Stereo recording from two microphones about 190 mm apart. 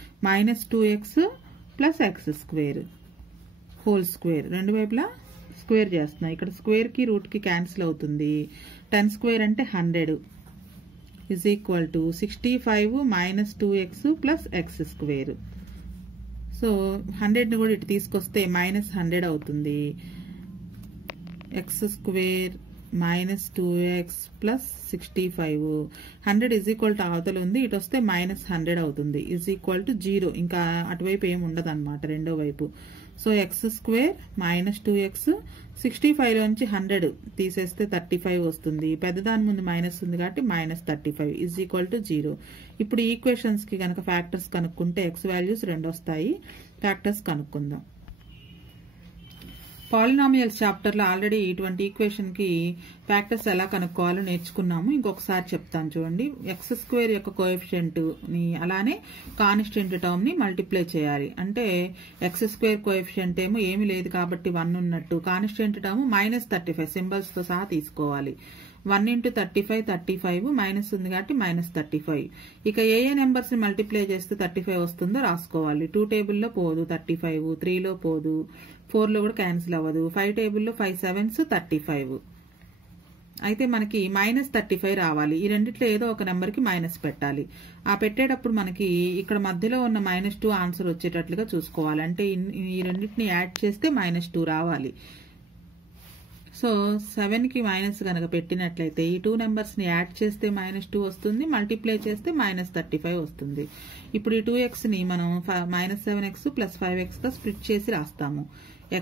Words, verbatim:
Minus two X plus X square whole square రెండు వైపులా square చేస్తున్నాయి. ఇక్కడ స్క్వేర్కి రూట్కి క్యాన్సిల్ అవుతుంది. టెన్ స్క్వేర్ అంటే hundred is equal to sixty five minus two X plus X square. So హండ్రెడ్ని కూడా ఇటు తీసుకొస్తే మైనస్ హండ్రెడ్ అవుతుంది. X square minus two X plus sixty five hundred is equal to అవతల ఉంది, ఇటు వస్తే మైనస్ హండ్రెడ్ అవుతుంది. Is equal to zero. ఇంకా అటువైపు ఏమి ఉండదు అనమాట రెండో వైపు. So X square minus two X sixty five లోంచి హండ్రెడ్ తీసేస్తే థర్టీ ఫైవ్ వస్తుంది. పెద్దదాని ముందు మైనస్ ఉంది కాబట్టి minus thirty five is equal to zero. ఇప్పుడు ఈక్వేషన్స్ కి కనుక ఫ్యాక్టర్స్ కనుక్కుంటే ఎక్స్ వాల్యూస్ రెండు వస్తాయి. ఫ్యాక్టర్స్ కనుక్కుందాం. పాలినామియల్స్ చాప్టర్ లో ఆల్రెడీ ఇటువంటి ఈక్వేషన్ కి ఫ్యాక్టర్స్ ఎలా కనుక్కోవాలో నేర్చుకున్నాము. ఇంకొకసారి చెప్తాను చూడండి. ఎక్స్ స్క్వేర్ యొక్క కోఎఫిషియంట్ ని అలానే కాన్స్టెంట్ టర్మ్ ని మల్టిప్లై చేయాలి. అంటే ఎక్స్ స్క్వేర్ కోఎఫిషియంట్ ఏమో ఏమి లేదు కాబట్టి వన్ ఉన్నట్టు, constant term minus thirty five symbols తో సహా తీసుకోవాలి. One into thirty five thirty five minus ఉంది కాబట్టి మైనస్ థర్టీ ఫైవ్. ఇక ఏ ఏ నెంబర్స్ ని మల్టిప్లై చేస్తే థర్టీ ఫైవ్ వస్తుందో రాసుకోవాలి. టూ టేబుల్లో పోదు థర్టీ ఫైవ్, త్రీలో పోదు, ఫోర్ లో కూడా క్యాన్సిల్ అవ్వదు, ఫైవ్ టేబుల్లో ఫైవ్ సెవెన్స్ థర్టీ ఫైవ్. అయితే మనకి మైనస్ థర్టీ ఫైవ్ రావాలి. ఈ రెండిట్లో ఏదో ఒక నెంబర్ కి మైనస్ పెట్టాలి. ఆ పెట్టేటప్పుడు మనకి ఇక్కడ మధ్యలో ఉన్న మైనస్ టూ ఆన్సర్ వచ్చేటట్లుగా చూసుకోవాలి. అంటే ఈ రెండింటిని యాడ్ చేస్తే మైనస్ టూ రావాలి. సో సెవెన్ కి మైనస్ కనుక పెట్టినట్లయితే ఈ టూ నెంబర్స్ ని యాడ్ చేస్తే మైనస్ టూ వస్తుంది, మల్టిప్లై చేస్తే మైనస్ థర్టీ ఫైవ్ వస్తుంది. ఇప్పుడు ఈ టూ ఎక్స్ ని మనం minus seven X plus five X గా స్ప్లిట్ చేసి రాస్తాము.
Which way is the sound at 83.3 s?
60° right (ahead or behind).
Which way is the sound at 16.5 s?
55° right (ahead or behind).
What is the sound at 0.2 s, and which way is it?
Speech, 55° right (ahead or behind).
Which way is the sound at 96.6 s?
55° right (ahead or behind).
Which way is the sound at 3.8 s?
60° right (ahead or behind).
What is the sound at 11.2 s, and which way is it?
Speech, 55° right (ahead or behind).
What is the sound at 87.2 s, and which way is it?
Speech, 55° right (ahead or behind).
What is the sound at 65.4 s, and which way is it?
Speech, 55° right (ahead or behind).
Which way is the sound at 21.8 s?
55° right (ahead or behind).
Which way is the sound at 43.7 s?
55° right (ahead or behind).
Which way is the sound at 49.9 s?
55° right (ahead or behind).